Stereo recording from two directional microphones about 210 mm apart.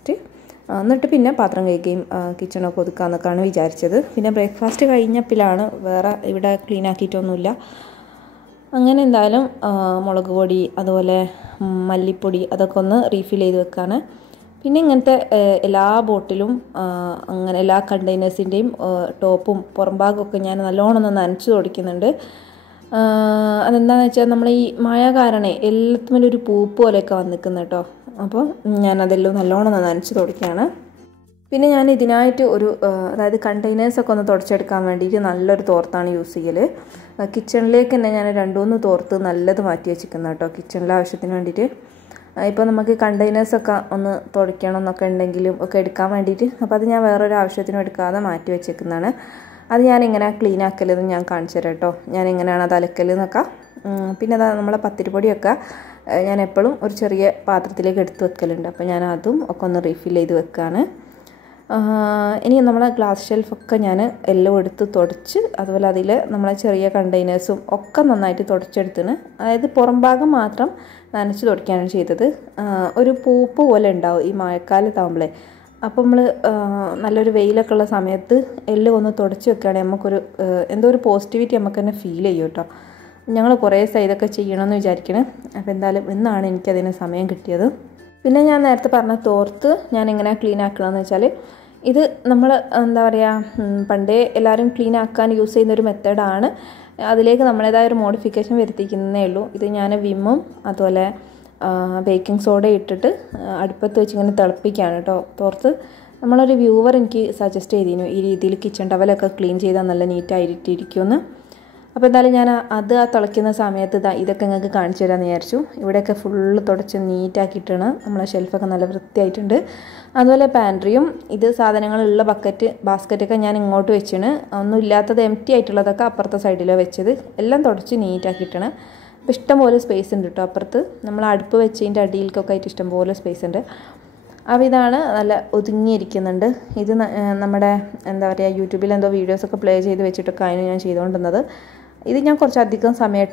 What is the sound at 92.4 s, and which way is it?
A woman's voice, 25° left (ahead or behind).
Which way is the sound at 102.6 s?
5° left (ahead or behind).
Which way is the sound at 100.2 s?
25° left (ahead or behind).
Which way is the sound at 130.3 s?
20° left (ahead or behind).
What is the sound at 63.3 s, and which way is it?
A woman's voice, 10° left (ahead or behind).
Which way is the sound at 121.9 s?
25° left (ahead or behind).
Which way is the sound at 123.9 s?
5° left (ahead or behind).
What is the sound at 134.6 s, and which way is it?
A woman's voice, centre (ahead or behind).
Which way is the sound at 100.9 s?
5° left (ahead or behind).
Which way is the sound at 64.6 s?
25° left (ahead or behind).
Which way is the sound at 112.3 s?
5° left (ahead or behind).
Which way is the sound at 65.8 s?
5° left (ahead or behind).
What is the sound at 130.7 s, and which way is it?
A woman's voice, 5° left (ahead or behind).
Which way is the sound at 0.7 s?
15° left (ahead or behind).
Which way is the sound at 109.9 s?
5° left (ahead or behind).